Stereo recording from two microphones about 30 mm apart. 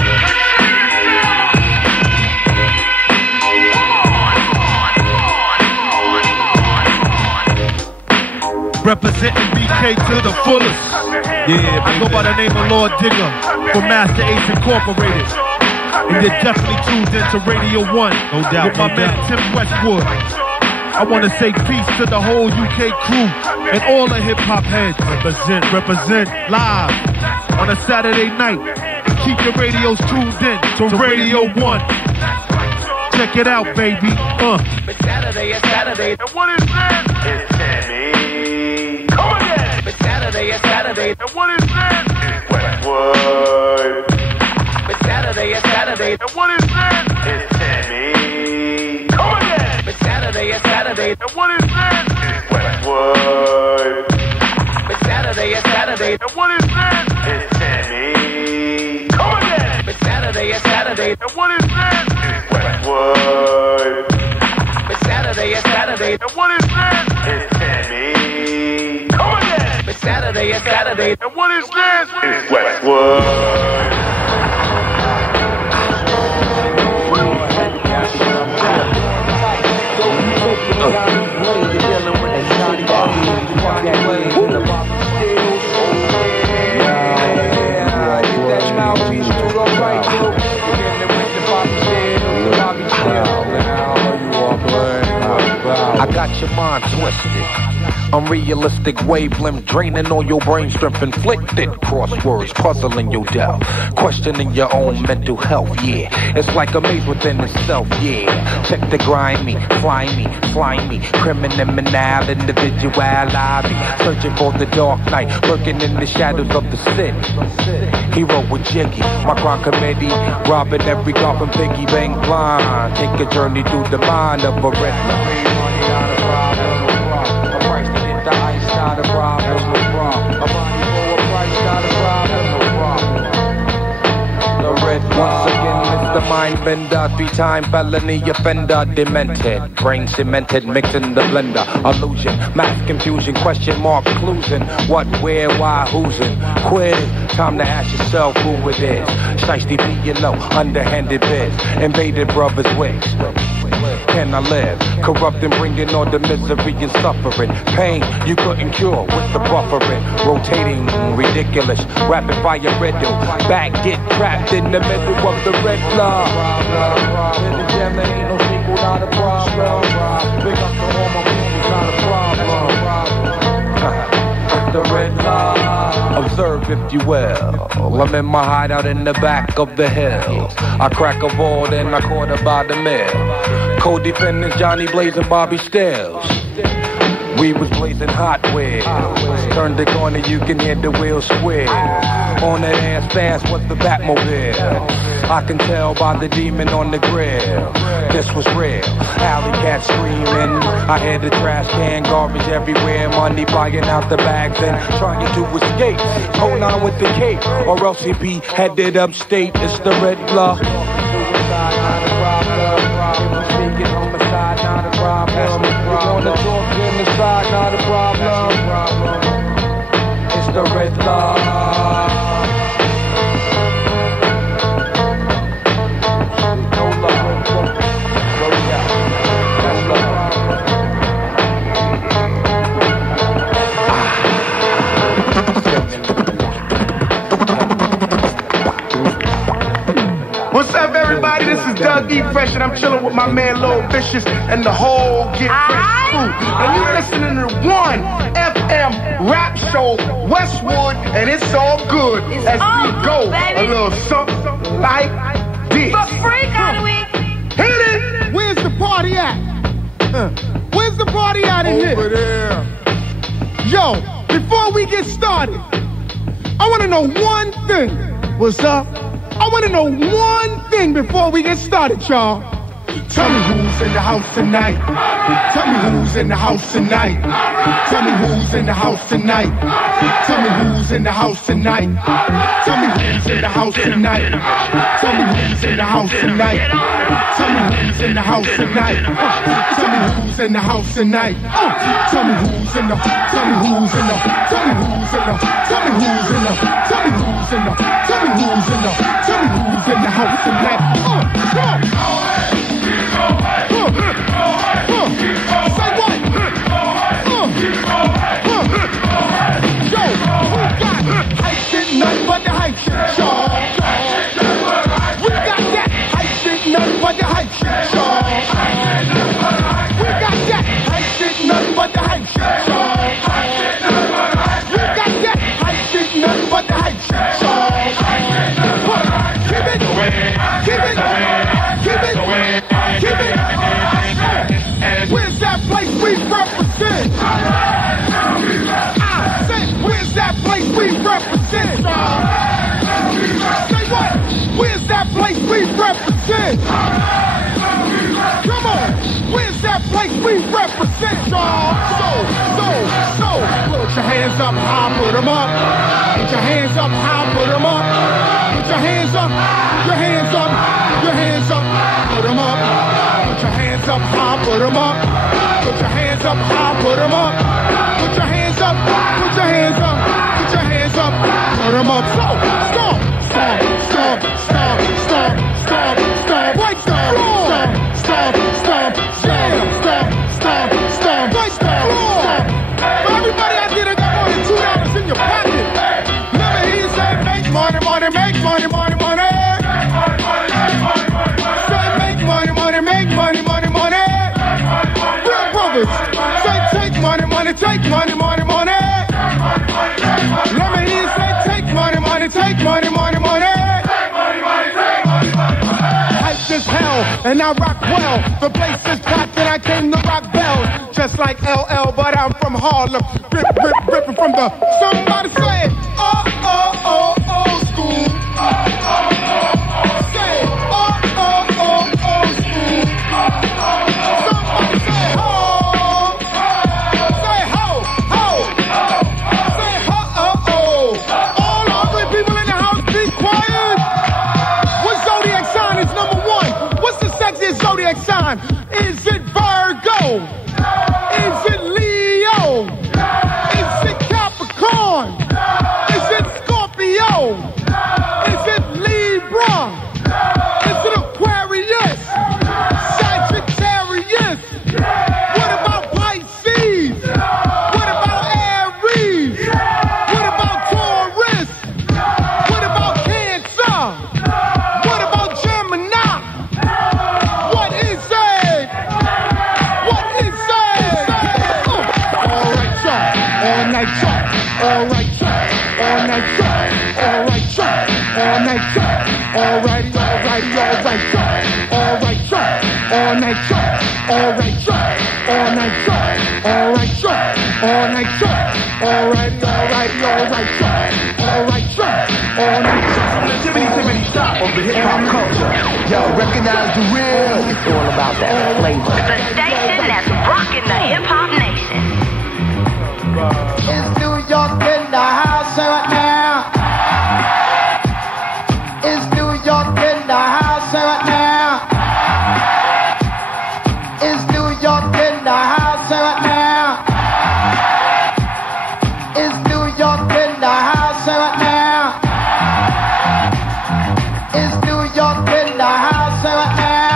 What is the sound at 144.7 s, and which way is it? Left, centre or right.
Music, left.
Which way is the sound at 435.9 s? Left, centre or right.
Left.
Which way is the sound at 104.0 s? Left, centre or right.
Left.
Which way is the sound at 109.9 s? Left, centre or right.
Left.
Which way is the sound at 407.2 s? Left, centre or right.
Left.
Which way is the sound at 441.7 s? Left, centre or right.
Left.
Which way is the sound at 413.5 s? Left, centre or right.
Left.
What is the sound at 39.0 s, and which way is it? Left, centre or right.
Music, left.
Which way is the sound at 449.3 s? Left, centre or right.
Left.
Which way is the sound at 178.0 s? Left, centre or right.
Left.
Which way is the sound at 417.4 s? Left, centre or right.
Left.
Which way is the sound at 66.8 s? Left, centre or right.
Left.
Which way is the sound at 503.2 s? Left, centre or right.
Left.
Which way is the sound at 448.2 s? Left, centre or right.
Left.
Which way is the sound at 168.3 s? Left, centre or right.
Left.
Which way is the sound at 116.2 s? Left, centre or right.
Left.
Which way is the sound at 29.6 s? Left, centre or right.
Left.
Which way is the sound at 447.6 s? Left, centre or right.
Left.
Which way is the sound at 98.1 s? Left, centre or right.
Left.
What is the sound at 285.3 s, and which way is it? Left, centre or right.
Speech, left.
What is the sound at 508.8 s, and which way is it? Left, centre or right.
Music, left.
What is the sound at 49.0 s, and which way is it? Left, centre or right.
Music, left.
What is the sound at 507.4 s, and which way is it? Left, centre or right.
Music, left.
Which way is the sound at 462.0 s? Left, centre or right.
Left.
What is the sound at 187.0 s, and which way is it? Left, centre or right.
Music, left.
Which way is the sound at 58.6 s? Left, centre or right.
Left.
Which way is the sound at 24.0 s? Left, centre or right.
Left.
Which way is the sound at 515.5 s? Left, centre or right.
Left.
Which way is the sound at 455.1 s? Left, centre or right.
Left.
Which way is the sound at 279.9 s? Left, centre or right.
Left.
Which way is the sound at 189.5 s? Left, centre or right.
Left.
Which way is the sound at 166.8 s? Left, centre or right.
Left.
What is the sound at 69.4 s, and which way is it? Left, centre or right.
Music, left.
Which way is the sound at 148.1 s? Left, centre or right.
Left.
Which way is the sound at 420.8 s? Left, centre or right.
Left.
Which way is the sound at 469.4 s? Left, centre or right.
Left.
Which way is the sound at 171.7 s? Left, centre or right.
Left.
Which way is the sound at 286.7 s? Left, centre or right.
Left.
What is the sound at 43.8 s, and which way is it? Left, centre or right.
Music, left.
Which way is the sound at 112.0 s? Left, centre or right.
Left.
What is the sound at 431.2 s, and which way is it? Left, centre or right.
Music, left.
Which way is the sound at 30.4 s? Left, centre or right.
Left.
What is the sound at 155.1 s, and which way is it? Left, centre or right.
Music, left.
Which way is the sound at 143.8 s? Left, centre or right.
Left.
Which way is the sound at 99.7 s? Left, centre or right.
Left.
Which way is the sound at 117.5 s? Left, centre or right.
Left.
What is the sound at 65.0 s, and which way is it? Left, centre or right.
Music, left.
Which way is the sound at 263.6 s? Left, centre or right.
Left.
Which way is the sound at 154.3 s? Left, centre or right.
Left.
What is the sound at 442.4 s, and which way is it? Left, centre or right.
Music, left.